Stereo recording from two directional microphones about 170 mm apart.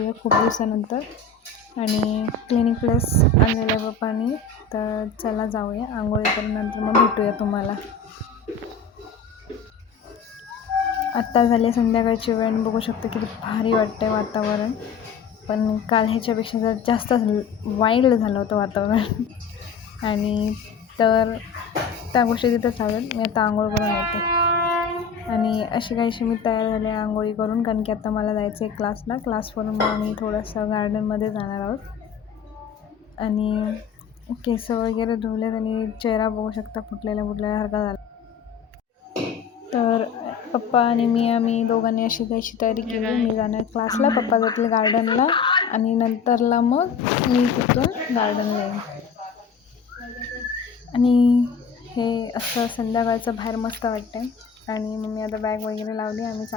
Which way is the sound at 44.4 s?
20° left (ahead or behind).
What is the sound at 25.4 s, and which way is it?
Speech, 30° left (ahead or behind).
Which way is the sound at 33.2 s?
30° left (ahead or behind).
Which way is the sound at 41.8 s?
55° left (ahead or behind).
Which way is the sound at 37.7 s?
30° left (ahead or behind).